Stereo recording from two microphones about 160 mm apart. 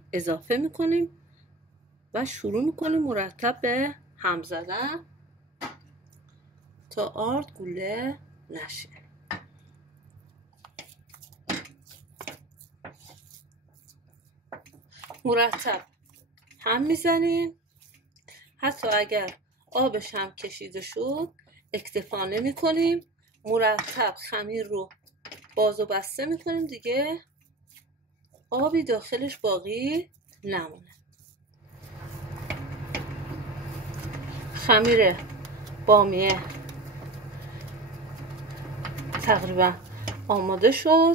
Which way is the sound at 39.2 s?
65° right (ahead or behind).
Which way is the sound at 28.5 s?
75° right (ahead or behind).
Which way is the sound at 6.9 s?
60° right (ahead or behind).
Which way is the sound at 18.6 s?
75° right (ahead or behind).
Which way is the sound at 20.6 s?
85° right.